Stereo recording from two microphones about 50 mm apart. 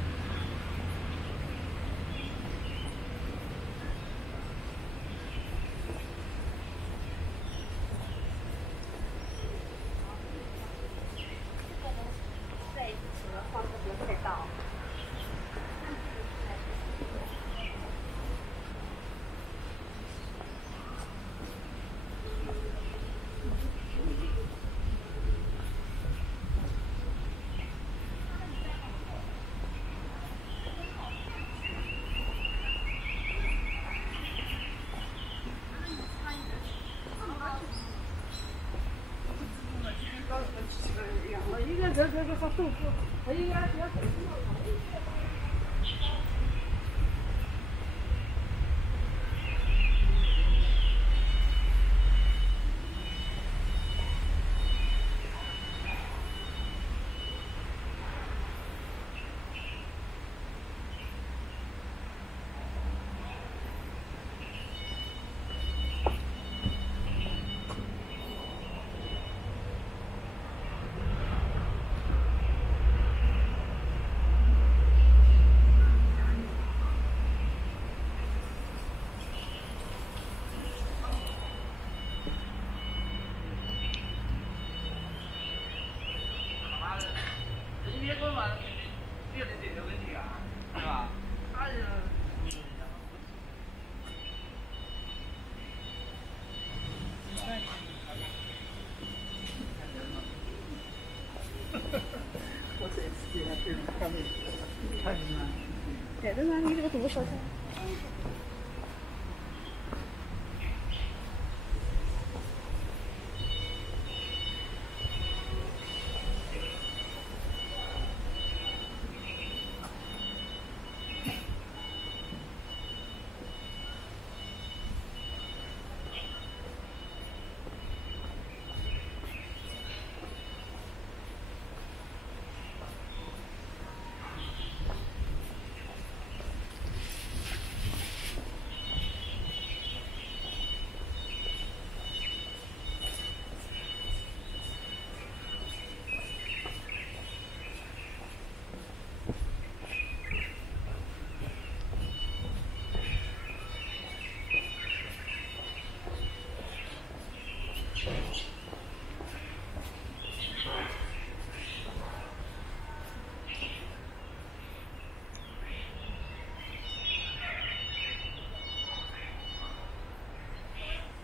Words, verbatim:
这这个啥豆腐，还有一个小豆腐。对，但是你这个多少钱？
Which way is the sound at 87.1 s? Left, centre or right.
Centre.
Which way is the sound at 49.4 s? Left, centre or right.
Centre.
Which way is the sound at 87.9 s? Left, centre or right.
Centre.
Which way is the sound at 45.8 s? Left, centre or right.
Centre.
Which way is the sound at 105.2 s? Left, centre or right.
Centre.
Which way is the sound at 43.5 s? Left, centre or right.
Centre.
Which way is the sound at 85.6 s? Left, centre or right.
Centre.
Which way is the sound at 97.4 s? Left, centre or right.
Centre.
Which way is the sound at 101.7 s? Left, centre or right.
Centre.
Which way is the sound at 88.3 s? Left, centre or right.
Centre.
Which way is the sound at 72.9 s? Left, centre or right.
Centre.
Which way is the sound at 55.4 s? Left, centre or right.
Centre.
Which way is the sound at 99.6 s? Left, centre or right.
Centre.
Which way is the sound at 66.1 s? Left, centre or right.
Right.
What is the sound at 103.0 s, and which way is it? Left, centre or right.
Vehicle, centre.